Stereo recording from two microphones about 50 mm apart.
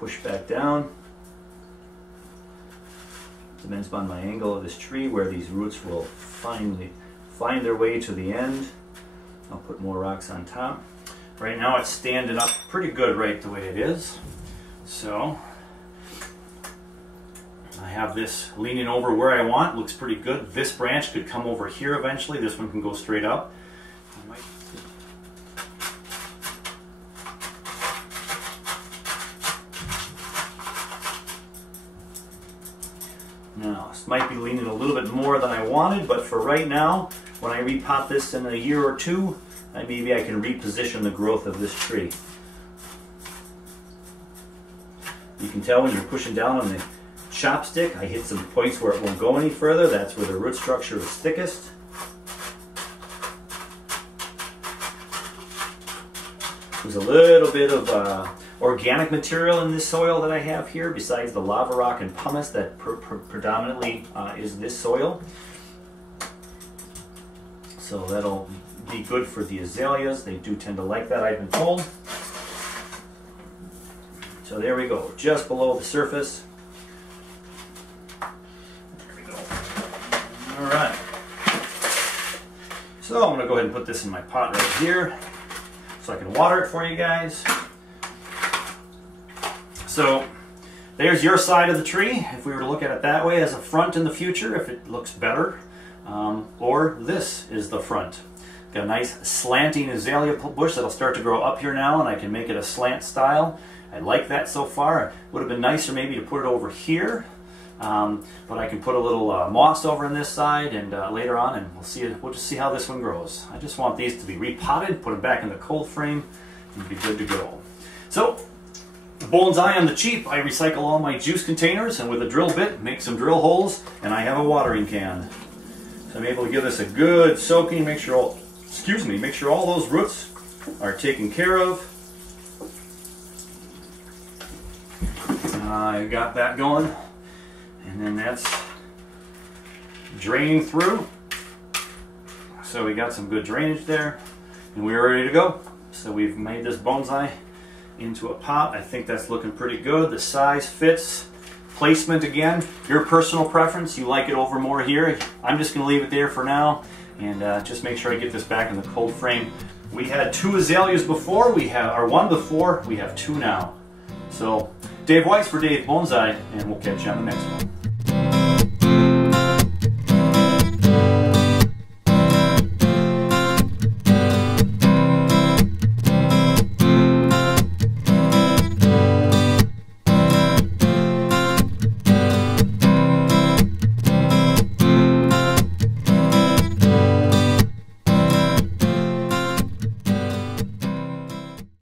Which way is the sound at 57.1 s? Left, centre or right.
Centre.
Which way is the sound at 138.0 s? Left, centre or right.
Centre.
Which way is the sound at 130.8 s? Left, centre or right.
Centre.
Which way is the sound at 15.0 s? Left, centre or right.
Centre.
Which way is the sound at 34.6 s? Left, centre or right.
Centre.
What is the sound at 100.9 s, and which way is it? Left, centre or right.
Speech, centre.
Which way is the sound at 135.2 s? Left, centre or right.
Centre.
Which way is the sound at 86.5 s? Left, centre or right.
Centre.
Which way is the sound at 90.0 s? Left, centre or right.
Centre.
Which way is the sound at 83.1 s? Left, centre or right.
Centre.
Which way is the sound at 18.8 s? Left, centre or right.
Centre.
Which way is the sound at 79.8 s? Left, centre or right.
Centre.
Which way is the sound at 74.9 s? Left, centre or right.
Centre.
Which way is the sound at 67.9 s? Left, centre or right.
Centre.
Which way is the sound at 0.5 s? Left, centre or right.
Centre.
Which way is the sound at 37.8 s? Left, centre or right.
Centre.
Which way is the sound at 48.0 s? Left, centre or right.
Centre.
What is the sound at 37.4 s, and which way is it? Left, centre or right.
Speech, centre.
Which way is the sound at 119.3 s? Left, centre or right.
Centre.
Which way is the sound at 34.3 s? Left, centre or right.
Centre.